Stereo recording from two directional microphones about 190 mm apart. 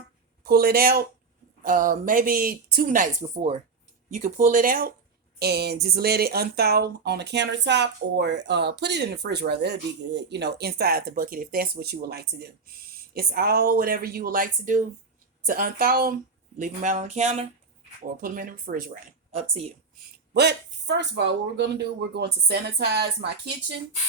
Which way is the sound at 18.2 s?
45° right (ahead or behind).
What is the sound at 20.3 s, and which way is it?
Speech, 65° right (ahead or behind).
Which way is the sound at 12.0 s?
55° right (ahead or behind).